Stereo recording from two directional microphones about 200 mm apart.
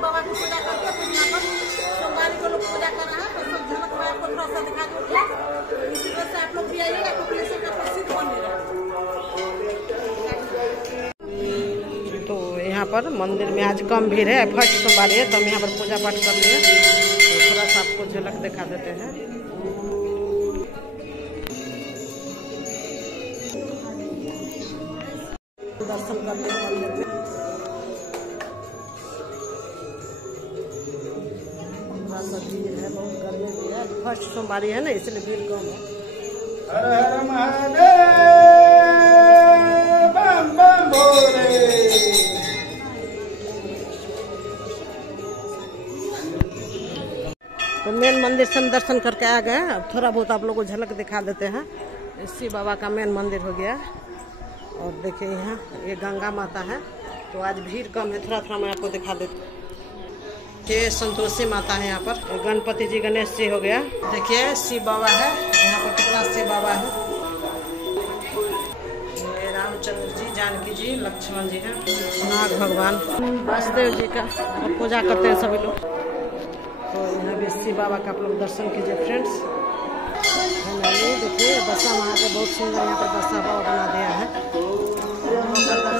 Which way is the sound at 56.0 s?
5° right (ahead or behind).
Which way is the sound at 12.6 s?
Centre (ahead or behind).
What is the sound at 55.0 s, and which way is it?
Speech, 15° right (ahead or behind).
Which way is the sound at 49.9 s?
35° right (ahead or behind).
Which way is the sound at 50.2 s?
20° right (ahead or behind).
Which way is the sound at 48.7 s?
20° right (ahead or behind).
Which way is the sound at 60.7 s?
Centre (ahead or behind).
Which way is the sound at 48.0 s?
5° right (ahead or behind).